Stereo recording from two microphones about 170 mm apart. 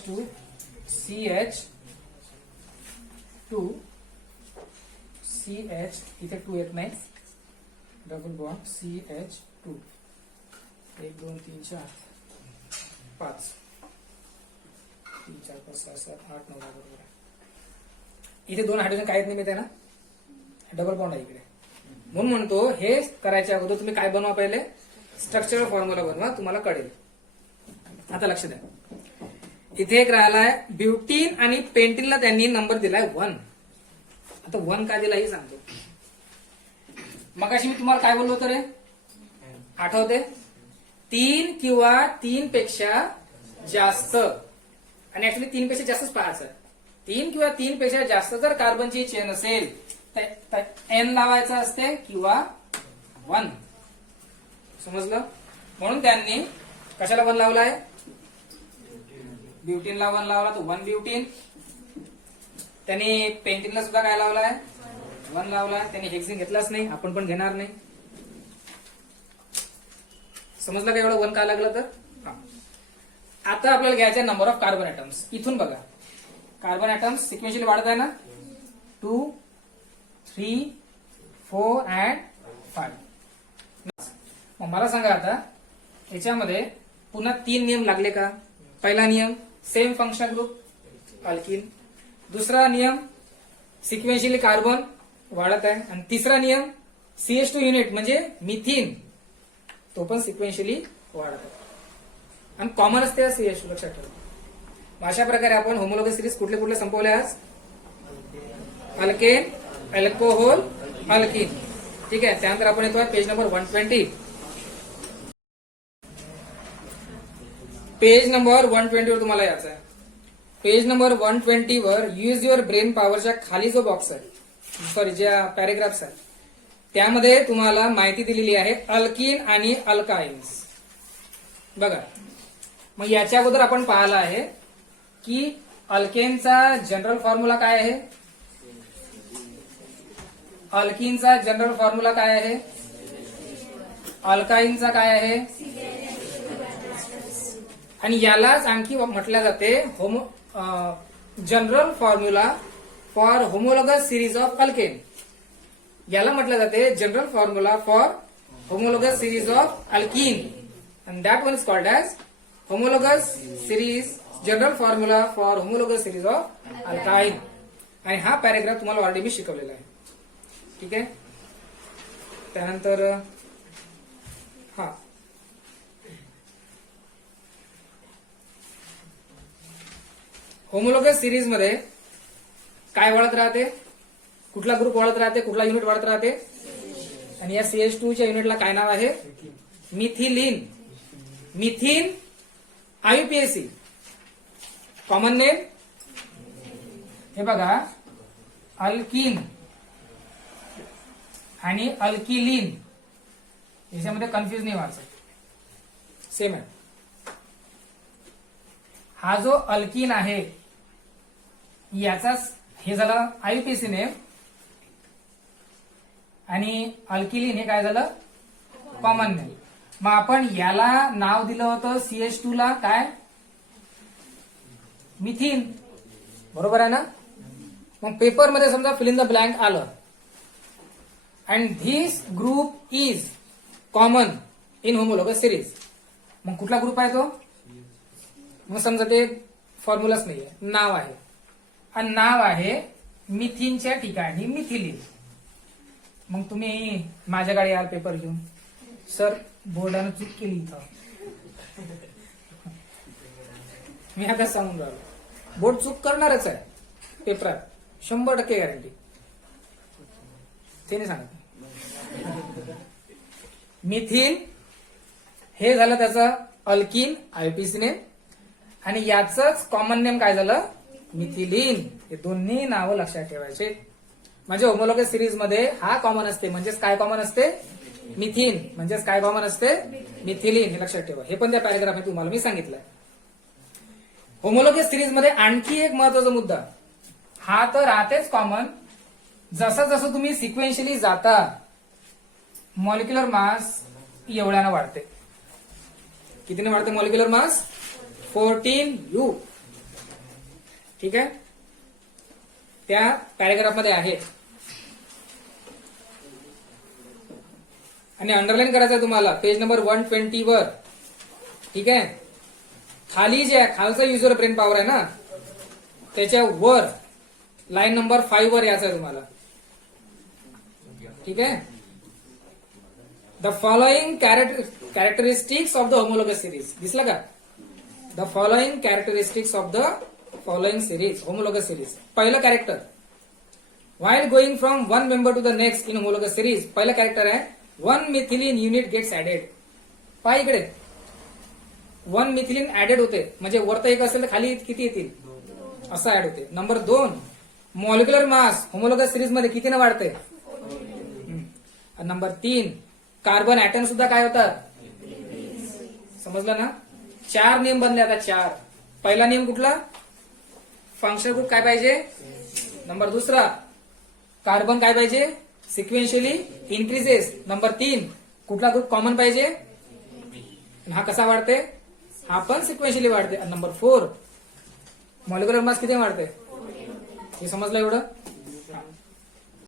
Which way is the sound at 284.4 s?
40° left (ahead or behind).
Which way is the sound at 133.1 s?
40° left (ahead or behind).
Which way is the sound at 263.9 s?
20° left (ahead or behind).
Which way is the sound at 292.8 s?
5° right (ahead or behind).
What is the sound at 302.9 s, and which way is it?
Speech, 40° left (ahead or behind).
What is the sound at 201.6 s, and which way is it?
Speech, centre (ahead or behind).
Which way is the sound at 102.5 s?
55° left (ahead or behind).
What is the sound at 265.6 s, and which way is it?
A woman's voice, 15° left (ahead or behind).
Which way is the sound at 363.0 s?
55° left (ahead or behind).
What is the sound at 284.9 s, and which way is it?
Speech, 40° left (ahead or behind).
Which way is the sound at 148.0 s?
40° left (ahead or behind).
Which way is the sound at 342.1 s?
35° left (ahead or behind).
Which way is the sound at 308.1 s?
35° left (ahead or behind).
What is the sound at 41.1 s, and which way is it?
Speech, 50° left (ahead or behind).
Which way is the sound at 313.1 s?
30° left (ahead or behind).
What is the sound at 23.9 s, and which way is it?
A woman's voice, 50° left (ahead or behind).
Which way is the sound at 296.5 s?
40° left (ahead or behind).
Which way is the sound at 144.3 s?
25° left (ahead or behind).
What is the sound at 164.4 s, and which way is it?
Speech, 55° left (ahead or behind).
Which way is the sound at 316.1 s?
30° left (ahead or behind).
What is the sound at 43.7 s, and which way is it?
A woman's voice, 50° left (ahead or behind).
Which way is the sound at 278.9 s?
20° left (ahead or behind).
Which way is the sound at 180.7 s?
40° left (ahead or behind).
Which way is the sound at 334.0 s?
30° left (ahead or behind).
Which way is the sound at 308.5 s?
35° left (ahead or behind).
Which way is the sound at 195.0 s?
40° left (ahead or behind).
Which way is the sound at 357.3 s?
45° left (ahead or behind).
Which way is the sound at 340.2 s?
30° left (ahead or behind).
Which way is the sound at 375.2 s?
15° left (ahead or behind).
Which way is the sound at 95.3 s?
40° left (ahead or behind).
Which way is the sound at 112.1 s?
50° left (ahead or behind).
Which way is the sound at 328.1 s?
25° left (ahead or behind).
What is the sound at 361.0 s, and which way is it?
A woman's voice, 55° left (ahead or behind).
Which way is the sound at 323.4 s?
30° left (ahead or behind).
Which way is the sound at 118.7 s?
50° left (ahead or behind).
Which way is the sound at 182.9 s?
45° left (ahead or behind).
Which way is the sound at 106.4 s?
55° left (ahead or behind).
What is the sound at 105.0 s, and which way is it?
Speech, 45° left (ahead or behind).